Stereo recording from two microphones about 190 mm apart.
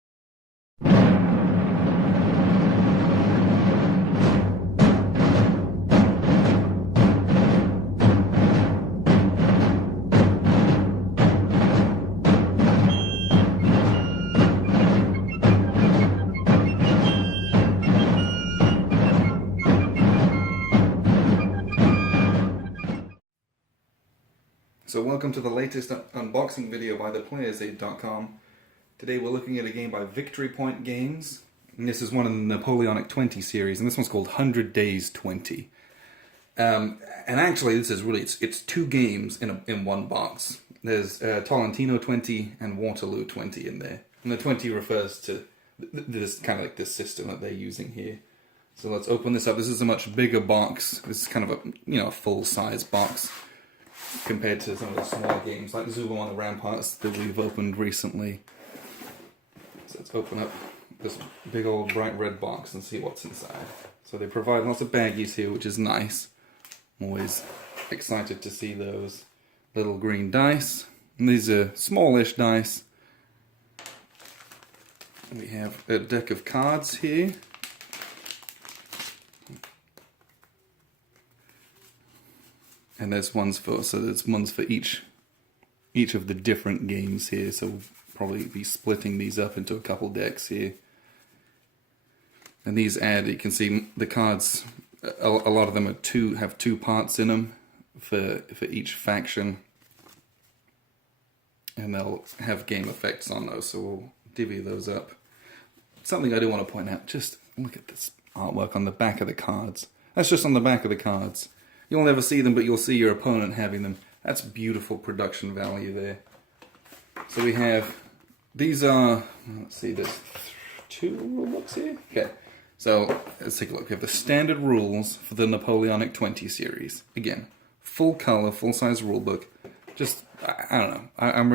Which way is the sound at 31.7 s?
55° right (ahead or behind).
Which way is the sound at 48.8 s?
45° right (ahead or behind).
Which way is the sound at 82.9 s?
55° right (ahead or behind).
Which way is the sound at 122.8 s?
55° right (ahead or behind).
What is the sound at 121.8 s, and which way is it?
Speech, 40° right (ahead or behind).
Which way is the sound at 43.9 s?
55° right (ahead or behind).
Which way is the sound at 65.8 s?
55° right (ahead or behind).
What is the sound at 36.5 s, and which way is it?
Speech, 55° right (ahead or behind).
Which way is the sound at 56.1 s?
25° right (ahead or behind).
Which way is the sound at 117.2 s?
50° right (ahead or behind).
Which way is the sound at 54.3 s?
45° right (ahead or behind).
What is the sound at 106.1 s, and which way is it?
Speech, 55° right (ahead or behind).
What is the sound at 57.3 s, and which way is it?
Speech, 45° right (ahead or behind).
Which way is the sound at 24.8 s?
55° right (ahead or behind).